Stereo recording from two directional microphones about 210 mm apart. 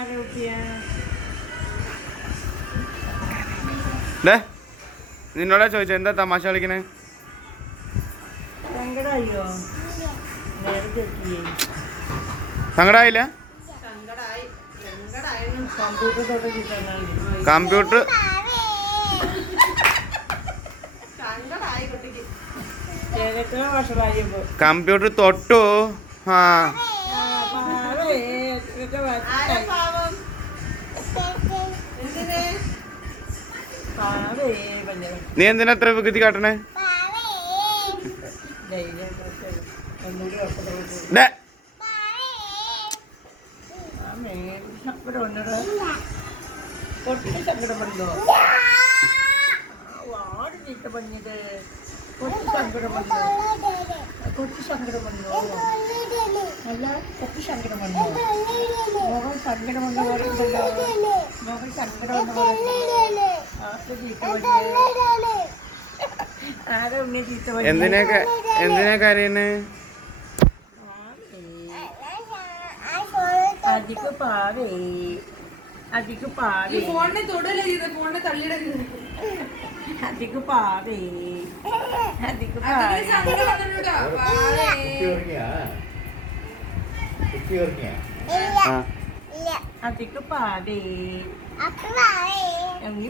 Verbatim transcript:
നിന്നോടാ ചോദിച്ചത് എന്താ തമാശ കളിക്കണേ? സങ്കടായില്ല? കമ്പ്യൂട്ടർ കമ്പ്യൂട്ടർ തൊട്ടു. ആ നീ എന്തിനാ എത്ര വികൃതി കാട്ടണേ? എന്തിനൊക്കെ എന്തിനാ കരയുന്നേ? അധികം പാവേ അധികം പാവേ ഫോണിനെ തൊടല്ലേ ചെയ്ത് ഫോണിനെ തള്ളിയിടരുത്. അധികം പാവേ അധികം പാവേ അധികം പാവേ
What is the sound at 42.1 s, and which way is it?
Child singing, 30° left (ahead or behind).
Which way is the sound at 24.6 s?
Centre (ahead or behind).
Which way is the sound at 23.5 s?
25° left (ahead or behind).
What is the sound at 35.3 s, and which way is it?
A man's voice, centre (ahead or behind).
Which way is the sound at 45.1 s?
20° left (ahead or behind).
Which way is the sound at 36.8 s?
20° left (ahead or behind).